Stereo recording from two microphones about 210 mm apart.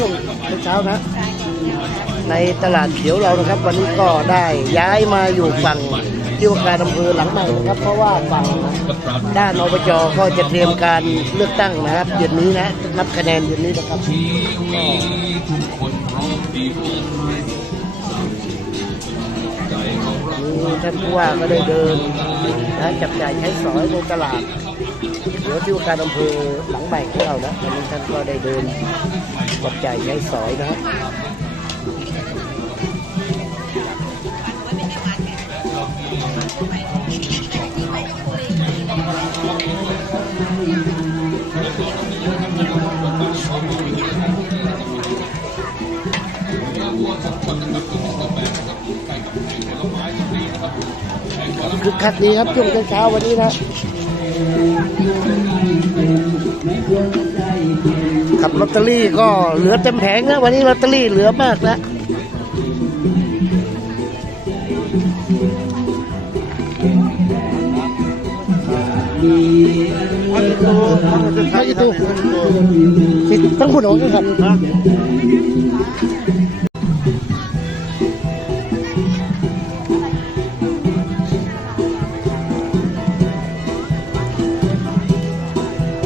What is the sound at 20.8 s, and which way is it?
A man's voice, 5° left (ahead or behind).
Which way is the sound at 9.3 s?
10° left (ahead or behind).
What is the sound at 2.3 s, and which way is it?
A man's voice, centre (ahead or behind).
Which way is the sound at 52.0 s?
15° left (ahead or behind).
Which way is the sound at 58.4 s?
10° left (ahead or behind).